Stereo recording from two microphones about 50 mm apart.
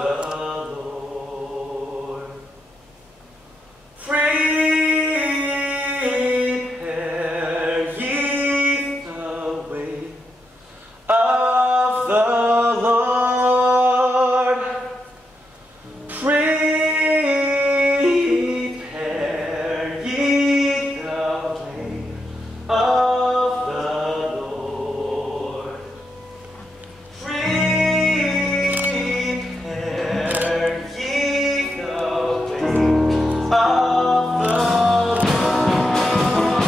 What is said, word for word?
the Lord. Prepare ye the way of the Lord. Prepare ye the way of the Lord. Prepare ye the way of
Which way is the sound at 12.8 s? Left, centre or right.
Right.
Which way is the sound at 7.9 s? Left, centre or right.
Right.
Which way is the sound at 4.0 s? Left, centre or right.
Right.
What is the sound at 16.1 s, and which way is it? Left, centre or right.
Music, right.